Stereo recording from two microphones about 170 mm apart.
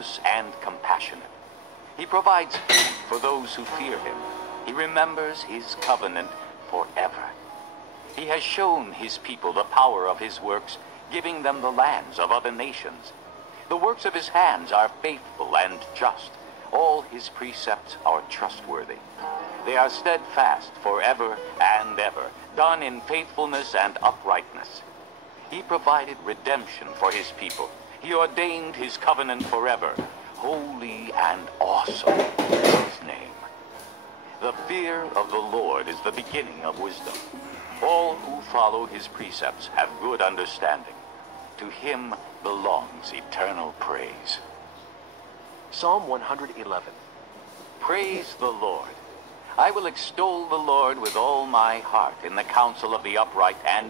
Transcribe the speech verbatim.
and compassionate. He provides food for those who fear him. He remembers his covenant forever. He has shown his people the power of his works, giving them the lands of other nations. The works of his hands are faithful and just. All his precepts are trustworthy. They are steadfast forever and ever, done in faithfulness and uprightness. He provided redemption for his people. He ordained his covenant forever. Holy and awesome is his name. The fear of the Lord is the beginning of wisdom. All who follow his precepts have good understanding. To him belongs eternal praise. Psalm one hundred eleven. Praise the Lord. I will extol the Lord with all my heart in the council of the upright and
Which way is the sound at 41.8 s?
40° right (ahead or behind).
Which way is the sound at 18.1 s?
40° right (ahead or behind).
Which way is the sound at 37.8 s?
40° right (ahead or behind).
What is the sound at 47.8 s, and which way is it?
Speech, 40° right (ahead or behind).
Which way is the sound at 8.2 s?
40° right (ahead or behind).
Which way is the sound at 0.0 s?
40° right (ahead or behind).